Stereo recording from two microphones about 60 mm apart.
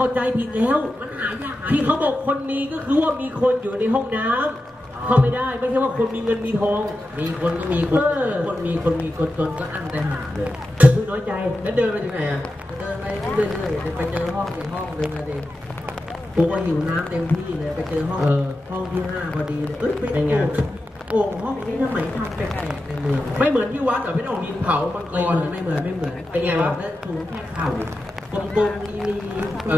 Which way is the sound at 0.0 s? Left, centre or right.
Right.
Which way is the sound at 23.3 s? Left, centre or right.
Right.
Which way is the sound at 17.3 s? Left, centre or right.
Centre.